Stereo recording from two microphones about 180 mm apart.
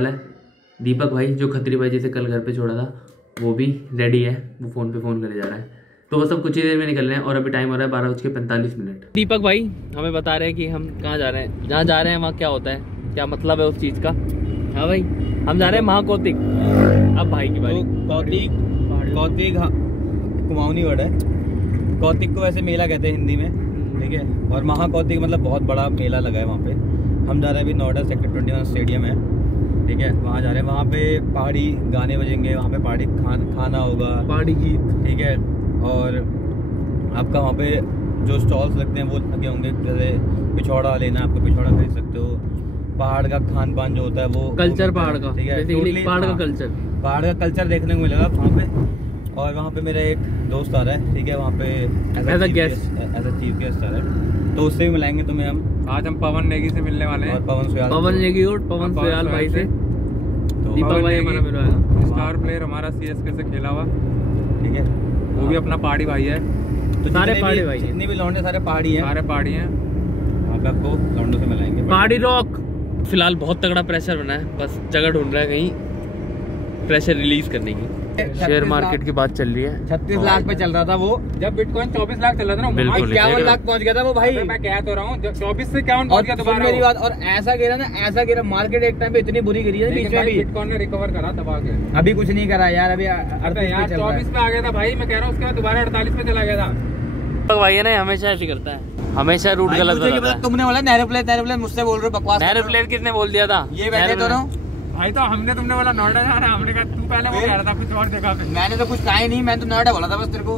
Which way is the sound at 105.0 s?
40° right (ahead or behind).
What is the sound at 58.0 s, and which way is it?
Speech, 15° left (ahead or behind).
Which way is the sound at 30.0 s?
35° right (ahead or behind).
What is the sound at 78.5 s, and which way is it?
Speech, 20° left (ahead or behind).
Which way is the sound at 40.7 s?
30° right (ahead or behind).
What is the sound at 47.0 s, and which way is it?
Speech, 30° right (ahead or behind).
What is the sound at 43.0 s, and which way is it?
Speech, 30° right (ahead or behind).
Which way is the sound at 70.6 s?
30° right (ahead or behind).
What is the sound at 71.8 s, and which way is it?
Speech, 15° left (ahead or behind).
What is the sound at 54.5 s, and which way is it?
Speech, 30° right (ahead or behind).